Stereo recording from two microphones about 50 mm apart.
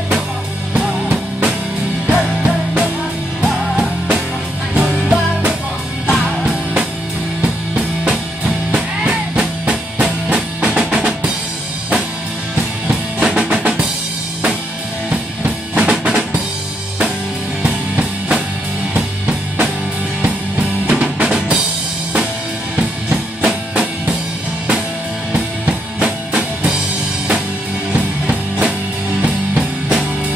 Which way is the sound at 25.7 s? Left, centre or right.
Right.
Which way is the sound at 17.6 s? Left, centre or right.
Right.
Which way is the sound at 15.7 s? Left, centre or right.
Centre.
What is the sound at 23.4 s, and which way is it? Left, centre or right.
Drum, right.